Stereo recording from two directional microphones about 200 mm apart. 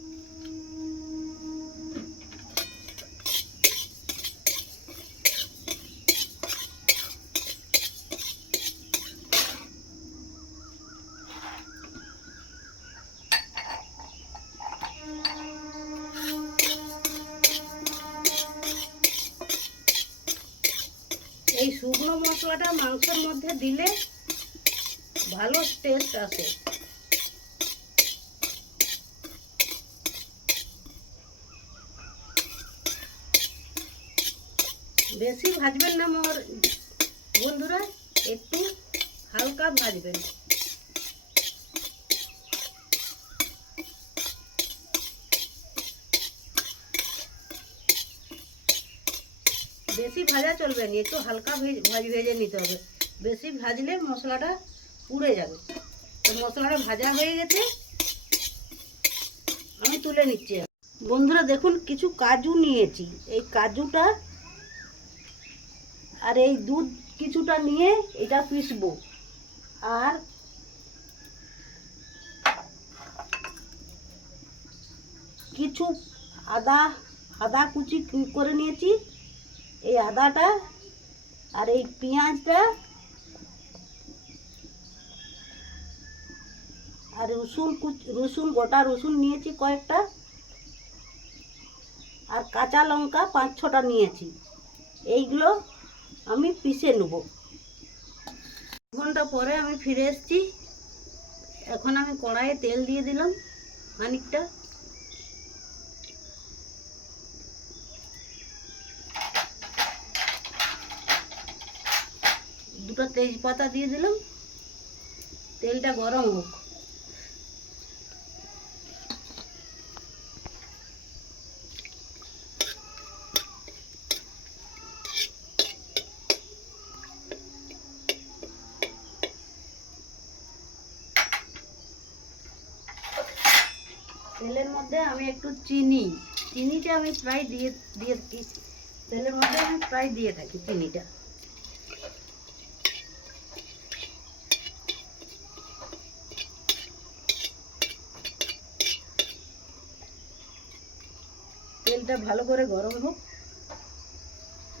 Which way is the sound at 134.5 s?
55° right (ahead or behind).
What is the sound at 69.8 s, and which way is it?
Speech, 20° right (ahead or behind).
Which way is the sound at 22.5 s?
45° right (ahead or behind).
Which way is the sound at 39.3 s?
45° right (ahead or behind).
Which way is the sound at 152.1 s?
55° right (ahead or behind).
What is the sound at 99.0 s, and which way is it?
Speech, 55° right (ahead or behind).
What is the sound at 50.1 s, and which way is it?
Speech, 50° right (ahead or behind).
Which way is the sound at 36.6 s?
5° right (ahead or behind).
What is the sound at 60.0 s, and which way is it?
Speech, 45° right (ahead or behind).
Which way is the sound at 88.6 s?
30° right (ahead or behind).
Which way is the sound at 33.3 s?
Centre (ahead or behind).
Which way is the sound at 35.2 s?
45° right (ahead or behind).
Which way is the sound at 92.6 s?
30° right (ahead or behind).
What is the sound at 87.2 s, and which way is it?
A child's voice, 30° right (ahead or behind).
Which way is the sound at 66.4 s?
40° right (ahead or behind).